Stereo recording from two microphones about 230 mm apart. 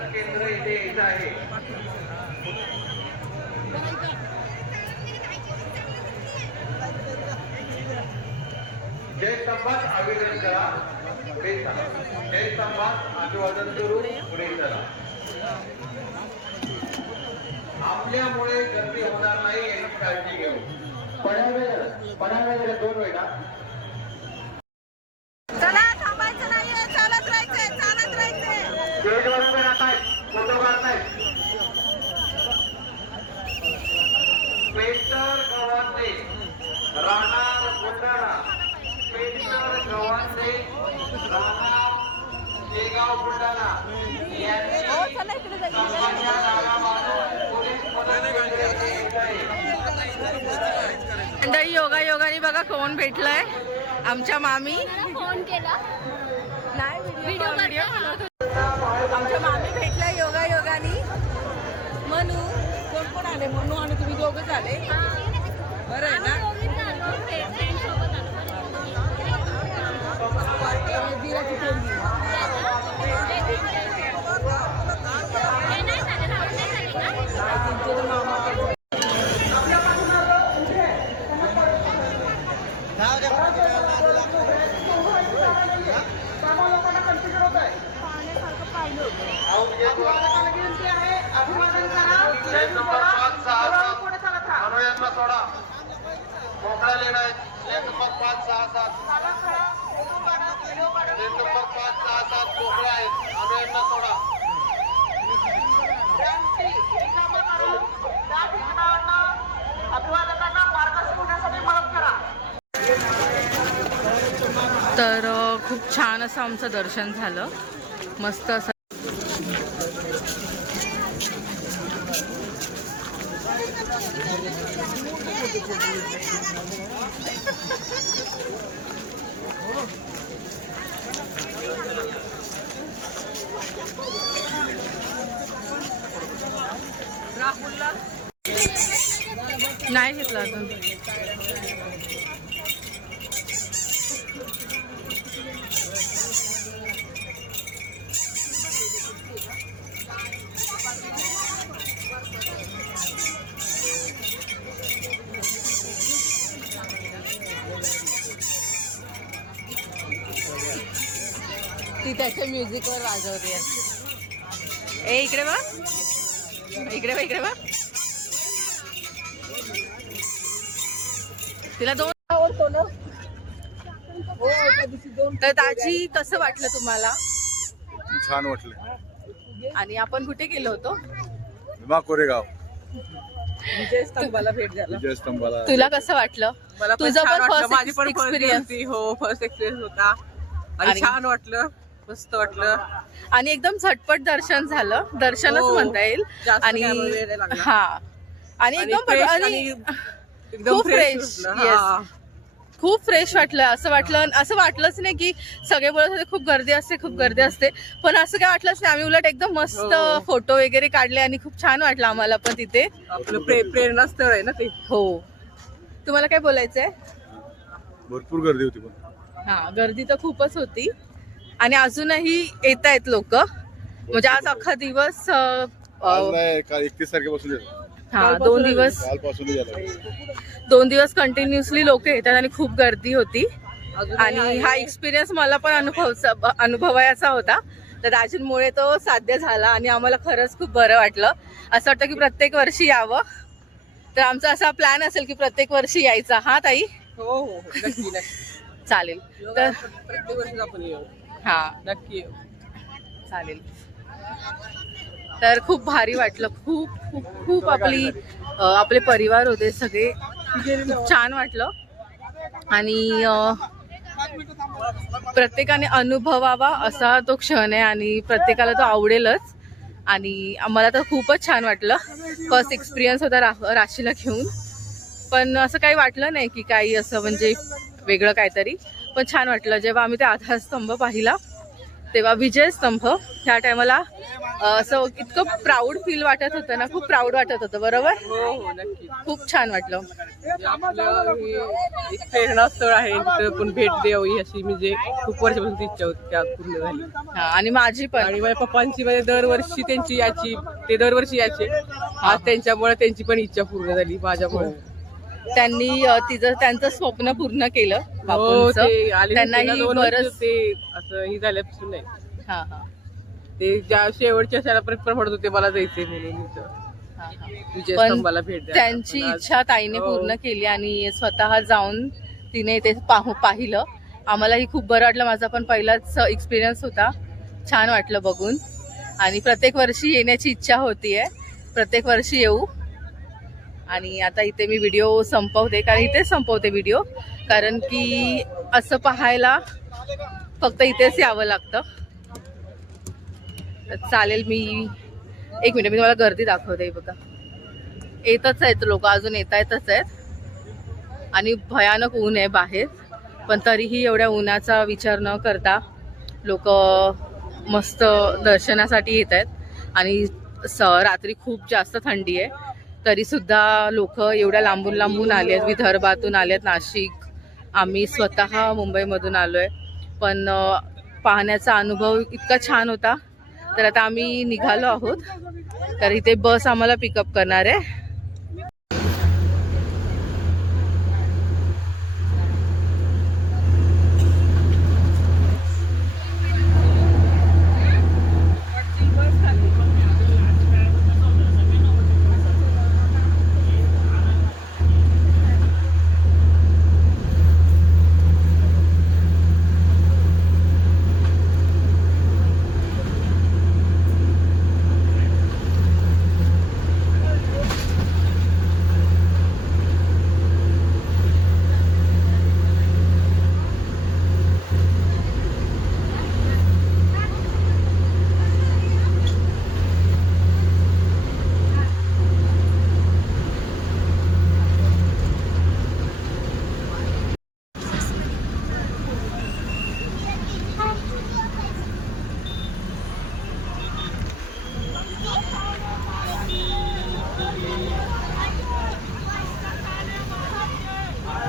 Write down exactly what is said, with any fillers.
केंद्र इथे येत आहे. जय स्तंभात अभिवादन करा, पुढे चला. जय स्तंभात अभिवादन करू, पुढे चला. आपल्यामुळे गर्दी होणार नाही याची काळजी घेऊ. पडावे पडावे दोन वेळा चला, थांबायचं नाहीये, चालत राहायचंय, चालत राहायचंय. स्टेजवर उभे राहतायत, फोटो काढतायत. पेंटर गव्हाणे राहणार बुलढाणा, पेंटर गव्हाणे राहणार शेगाव बुलढाणा यांनी सर्वांच्या नावाबाबत पोलीस मंडळी योगा योगाने बघा कोण भेटलाय. आमच्या मामी फोन केला नाही, व्हिडिओ आमच्या मामी भेटलाय योगा योगानी. मनू कोण कोण आले? मनू आणि तुम्ही दोघंच आले, बरं आहे ना. सोडा मोकळा लेणा आहे. एक नंबर पाच सहा सात एक नंबर पाच सहा सात मोकळा आहे. अनुयांना सोडा. तर खूप छान असं आमचं दर्शन झालं, मस्त असं. नाही घेतला अजून. ती त्याच्या म्युझिकवर वाजवते. ए इकडे बघ, इकडे बघ, इकडे बघ. तिला दोन आवडतो ना. तर दाजी कसं वाटलं तुम्हाला? छान वाटलं. आणि आपण कुठे गेलो होतो? भीमा कोरेगाव, विजय स्तंभाला भेट झाला. विजय स्तंभाला. तुला कसं वाटलं? मला तुझा पण फर्स्ट एक्सपिरियन्स? हो, फर्स्ट एक्सपिरियन्स होता आणि छान वाटलं, मस्त वाटलं. आणि एकदम झटपट दर्शन झालं, दर्शनच म्हणता येईल. आणि हा आणि एकदम खूप फ्रेश, खूप फ्रेश वाटलं. असं वाटलं असं वाटलंच नाही की सगळे बोलत होते खूप गर्दी असते, खूप गर्दी असते, पण असं काय वाटलंच नाही. आम्ही उलट एकदम मस्त फोटो वगैरे काढले आणि खूप छान वाटलं आम्हाला पण तिथे. आपलं प्रेरणास्थळ आहे ना ते. हो. तुम्हाला काय बोलायचंय? भरपूर गर्दी होती पण. हा, गर्दी तर खूपच होती आणि अजूनही येत आहेत लोक. म्हणजे आज अख्खा दिवस एकतीस तारखेपासून, हा दोन दिवस दोन दिवस कंटिन्युअसली लोक येतात आणि खूप गर्दी होती आणि हा एक्सपिरियन्स मला पण अनुभव अनुभवायचा होता. तर राजनमुळे तो साध्य झाला आणि आम्हाला खरंच खूप बरं वाटलं. असं वाटतं की प्रत्येक वर्षी यावं. तर आमचा असा प्लॅन असेल की प्रत्येक वर्षी यायचा. हा ताई? हो हो नक्की नक्की चालेल. तर प्रत्येक वर्षी आपण येऊ. हा नक्की चालेल. तर खूप भारी वाटलं. खूप खूप खूप आपली आपले परिवार होते सगळे. खूप छान वाटलं आणि प्रत्येकाने अनुभवावा असा तो क्षण आहे आणि प्रत्येकाला तो आवडेलच. आणि मला तर खूपच छान वाटलं. फर्स्ट एक्सपिरियन्स होता रा राशीला घेऊन. पण असं काही वाटलं नाही की काही असं म्हणजे वेगळं काहीतरी. पण छान वाटलं जेव्हा आम्ही ते आधारस्तंभ पाहिला तेव्हा विजयस्तंभ त्या टायमाला असं इतकं प्राऊड फील वाटत होतं ना. खूप प्राऊड वाटत होतं. बरोबर? हो हो नक्की. खूप छान वाटलं. एक प्रेरणास्थळ आहे तिथे पण भेट द्यावी अशी म्हणजे खूप वर्षापासून इच्छा होती. त्या पूर्ण झाली. हा आणि माझी पण. आणि माझ्या पप्पांची म्हणजे दरवर्षी त्यांची याची ते दरवर्षी याचे आज त्यांच्यामुळे त्यांची पण इच्छा पूर्ण झाली माझ्यामुळे. त्यांनी तिचं त्यांचं स्वप्न पूर्ण केलं. त्यांनाही बरंच ते असं ही झाल्यापासून नाही. हा हा ते ज्या शेवटच्या शाळा प्रयत्न म्हणत होते मला जायचे म्हणून विजयस्तंभाला भेट द्या. त्यांची इच्छा ताईने पूर्ण केली आणि स्वतः जाऊन तिने ते पाहू पाहिलं. आम्हालाही खूप बरं वाटलं. माझा पण पहिलाच एक्सपिरियन्स होता. छान वाटलं बघून आणि प्रत्येक वर्षी येण्याची इच्छा होतीये. प्रत्येक वर्षी येऊ. आणि आता इथे मी व्हिडिओ संपवते कारण इथेच संपवते व्हिडिओ कारण की असं पाहायला फक्त इथेच यावं लागतं. चालेल. मी एक मिनिट मी तुम्हाला गर्दी दाखवते. बघा येतच आहेत लोक. अजून येता येतच आहेत आणि भयानक ऊन आहे बाहेर. पण तरीही एवढ्या उन्हाचा विचार न करता लोक मस्त दर्शनासाठी येत आहेत. आणि स रात्री खूप जास्त थंडी आहे तरी सुद्धा लोक एवढ्या लांबून लांबून आले आहेत. विदर्भातून आले आहेत. नाशिक. आम्ही स्वतः मुंबईमधून आलो आहे. पण पाहण्याचा अनुभव इतका छान होता. तर आता आम्ही निघालो आहोत. तर इथे बस आम्हाला पिकअप करणार आहे.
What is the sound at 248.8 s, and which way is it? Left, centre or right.
Speech, centre.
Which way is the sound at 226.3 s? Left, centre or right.
Left.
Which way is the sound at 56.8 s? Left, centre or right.
Centre.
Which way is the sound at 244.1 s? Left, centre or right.
Centre.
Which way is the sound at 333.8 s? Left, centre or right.
Centre.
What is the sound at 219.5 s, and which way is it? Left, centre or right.
Speech, right.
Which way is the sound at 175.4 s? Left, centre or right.
Centre.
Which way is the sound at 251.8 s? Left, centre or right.
Centre.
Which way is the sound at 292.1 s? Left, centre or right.
Centre.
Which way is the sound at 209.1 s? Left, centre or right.
Centre.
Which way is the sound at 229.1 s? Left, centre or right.
Left.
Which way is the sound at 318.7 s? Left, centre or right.
Centre.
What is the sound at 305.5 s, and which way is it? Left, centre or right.
Speech, centre.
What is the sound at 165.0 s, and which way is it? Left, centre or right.
Speech, centre.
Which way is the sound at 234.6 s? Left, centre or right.
Centre.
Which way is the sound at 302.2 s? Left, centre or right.
Centre.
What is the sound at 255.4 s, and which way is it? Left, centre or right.
Speech, centre.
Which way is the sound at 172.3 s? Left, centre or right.
Right.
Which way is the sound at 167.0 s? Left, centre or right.
Centre.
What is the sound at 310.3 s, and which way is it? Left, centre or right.
Speech, centre.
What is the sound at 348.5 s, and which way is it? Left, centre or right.
Speech, centre.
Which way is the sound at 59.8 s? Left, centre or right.
Centre.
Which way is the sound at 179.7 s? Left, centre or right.
Centre.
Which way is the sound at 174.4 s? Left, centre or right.
Right.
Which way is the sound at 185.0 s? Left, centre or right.
Left.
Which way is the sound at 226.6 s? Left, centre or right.
Left.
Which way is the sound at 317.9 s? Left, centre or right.
Centre.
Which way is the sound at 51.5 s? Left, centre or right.
Centre.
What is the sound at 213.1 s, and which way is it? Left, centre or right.
Speech, centre.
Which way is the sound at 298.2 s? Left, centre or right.
Right.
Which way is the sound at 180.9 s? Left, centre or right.
Right.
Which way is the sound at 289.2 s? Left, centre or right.
Centre.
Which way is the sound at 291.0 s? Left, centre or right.
Right.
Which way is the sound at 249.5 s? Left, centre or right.
Centre.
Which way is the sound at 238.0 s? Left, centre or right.
Centre.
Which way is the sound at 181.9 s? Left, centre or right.
Centre.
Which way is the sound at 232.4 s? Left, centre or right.
Centre.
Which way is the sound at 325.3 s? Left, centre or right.
Centre.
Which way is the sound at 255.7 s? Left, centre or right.
Centre.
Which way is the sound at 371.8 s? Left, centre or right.
Centre.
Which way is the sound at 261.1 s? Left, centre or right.
Centre.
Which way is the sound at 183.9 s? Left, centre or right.
Right.